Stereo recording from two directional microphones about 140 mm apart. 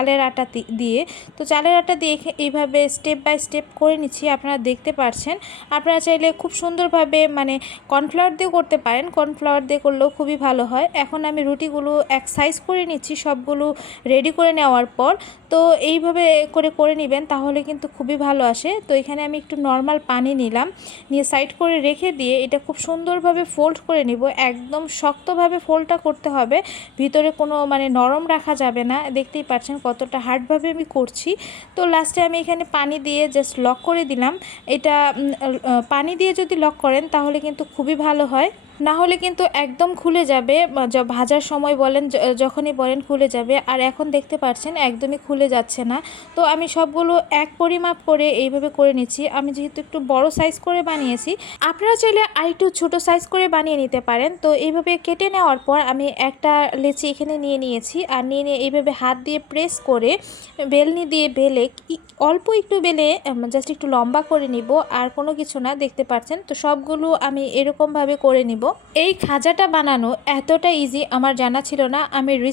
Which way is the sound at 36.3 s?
40° left (ahead or behind).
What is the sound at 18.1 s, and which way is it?
A woman's voice, 40° left (ahead or behind).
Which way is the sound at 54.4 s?
40° left (ahead or behind).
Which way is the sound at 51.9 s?
45° left (ahead or behind).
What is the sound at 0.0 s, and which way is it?
A woman's voice, 45° left (ahead or behind).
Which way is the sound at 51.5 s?
55° left (ahead or behind).